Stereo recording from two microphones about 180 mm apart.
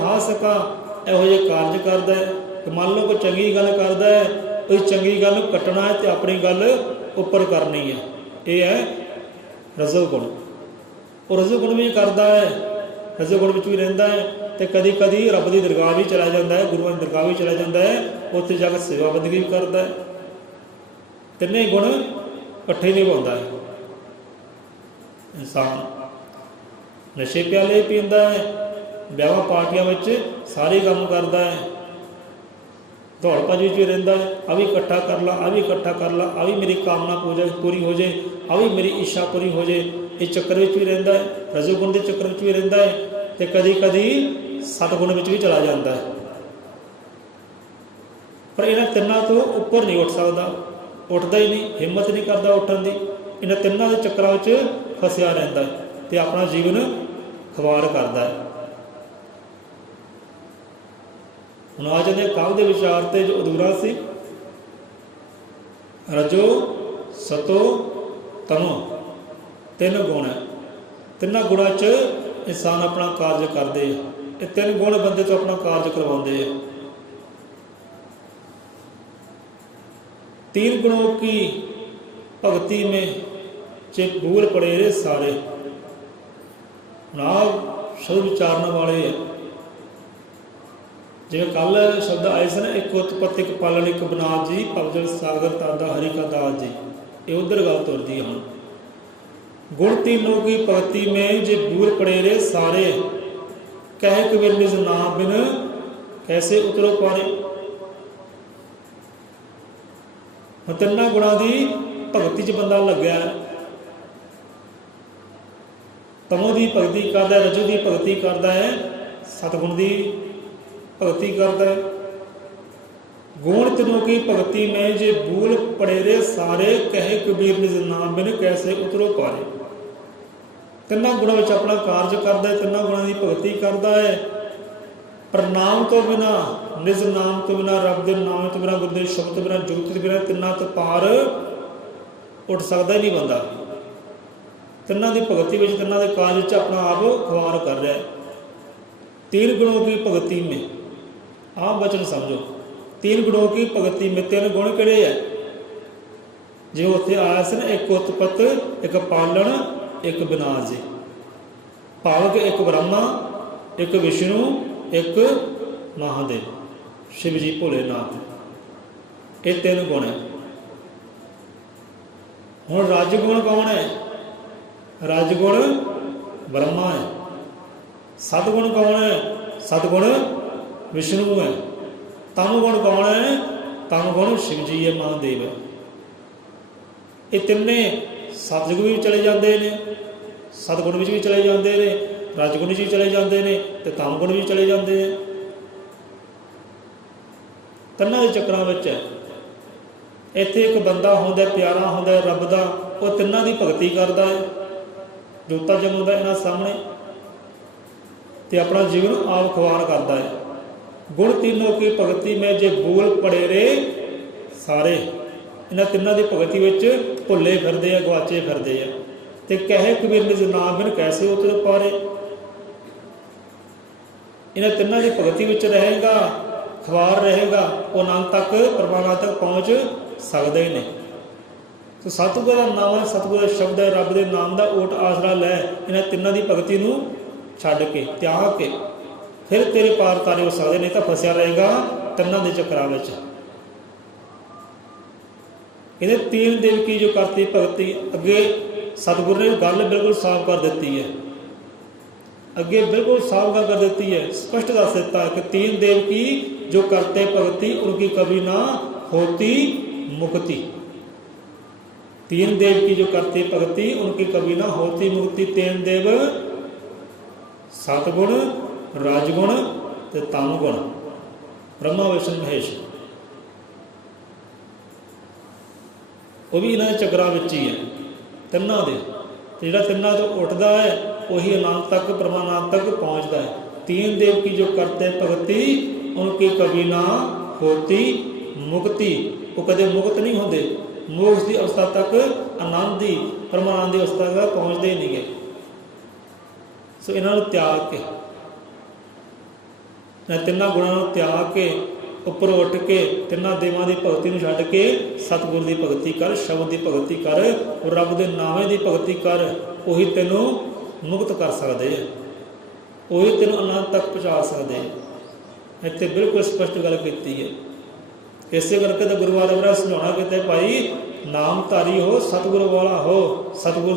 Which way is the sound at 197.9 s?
55° right (ahead or behind).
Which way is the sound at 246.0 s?
55° right (ahead or behind).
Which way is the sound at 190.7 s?
60° right (ahead or behind).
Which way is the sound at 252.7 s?
55° right (ahead or behind).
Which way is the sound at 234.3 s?
55° right (ahead or behind).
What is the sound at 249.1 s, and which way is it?
A man's voice, 60° right (ahead or behind).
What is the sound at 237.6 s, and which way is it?
A man's voice, 55° right (ahead or behind).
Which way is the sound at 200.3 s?
55° right (ahead or behind).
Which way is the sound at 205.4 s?
55° right (ahead or behind).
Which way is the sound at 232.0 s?
55° right (ahead or behind).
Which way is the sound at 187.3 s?
55° right (ahead or behind).